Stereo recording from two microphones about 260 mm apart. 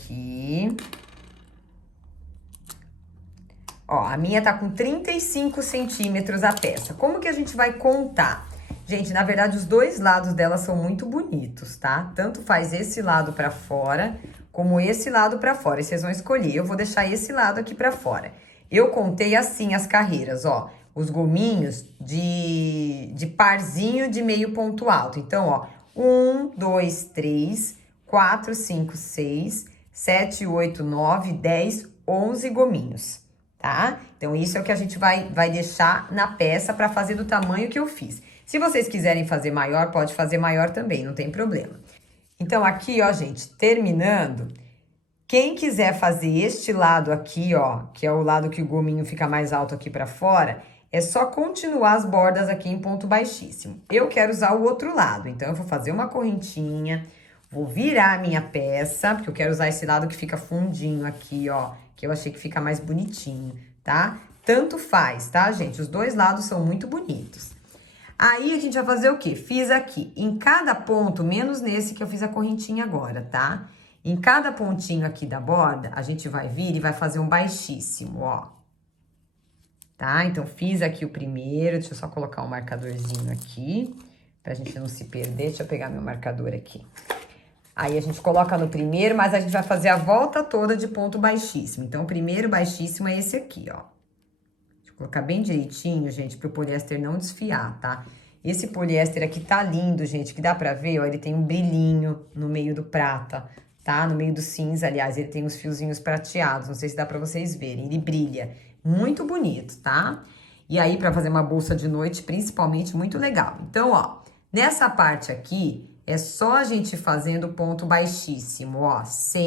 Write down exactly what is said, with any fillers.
Aqui. Ó, a minha tá com trinta e cinco centímetros a peça. Como que a gente vai contar? Gente, na verdade, os dois lados dela são muito bonitos, tá? Tanto faz esse lado pra fora, como esse lado pra fora. E vocês vão escolher. Eu vou deixar esse lado aqui pra fora. Eu contei assim as carreiras, ó. Os gominhos de, de parzinho de meio ponto alto. Então, ó, um, dois, três, quatro, cinco, seis, sete, oito, nove, dez, onze gominhos, tá? Então, isso é o que a gente vai, vai deixar na peça pra fazer do tamanho que eu fiz. Se vocês quiserem fazer maior, pode fazer maior também, não tem problema. Então, aqui, ó, gente, terminando, quem quiser fazer este lado aqui, ó, que é o lado que o gominho fica mais alto aqui pra fora, é só continuar as bordas aqui em ponto baixíssimo. Eu quero usar o outro lado, então eu vou fazer uma correntinha, vou virar a minha peça, porque eu quero usar esse lado que fica fundinho aqui, ó, que eu achei que fica mais bonitinho, tá? Tanto faz, tá, gente? Os dois lados são muito bonitos. Aí, a gente vai fazer o quê? Fiz aqui, em cada ponto, menos nesse que eu fiz a correntinha agora, tá? Em cada pontinho aqui da borda, a gente vai vir e vai fazer um baixíssimo, ó. Tá? Então, fiz aqui o primeiro, deixa eu só colocar um marcadorzinho aqui, pra gente não se perder. Deixa eu pegar meu marcador aqui. Aí, a gente coloca no primeiro, mas a gente vai fazer a volta toda de ponto baixíssimo. Então, o primeiro baixíssimo é esse aqui, ó. Colocar bem direitinho, gente, pro poliéster não desfiar, tá? Esse poliéster aqui tá lindo, gente, que dá pra ver, ó, ele tem um brilhinho no meio do prata, tá? No meio do cinza, aliás, ele tem uns fiozinhos prateados, não sei se dá pra vocês verem, ele brilha. Muito bonito, tá? E aí, pra fazer uma bolsa de noite, principalmente, muito legal. Então, ó, nessa parte aqui, é só a gente fazendo ponto baixíssimo, ó, sem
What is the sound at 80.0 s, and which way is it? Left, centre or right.
Speech, centre.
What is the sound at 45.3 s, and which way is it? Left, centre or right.
Speech, centre.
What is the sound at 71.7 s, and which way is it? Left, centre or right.
Speech, centre.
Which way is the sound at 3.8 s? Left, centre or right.
Centre.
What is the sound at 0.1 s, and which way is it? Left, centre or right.
Computer keyboard, centre.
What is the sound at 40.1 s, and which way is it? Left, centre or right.
Speech, centre.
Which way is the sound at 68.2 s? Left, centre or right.
Centre.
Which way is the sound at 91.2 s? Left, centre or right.
Left.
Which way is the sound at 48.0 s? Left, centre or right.
Centre.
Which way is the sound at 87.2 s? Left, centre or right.
Centre.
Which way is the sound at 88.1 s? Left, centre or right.
Centre.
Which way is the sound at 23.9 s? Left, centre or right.
Centre.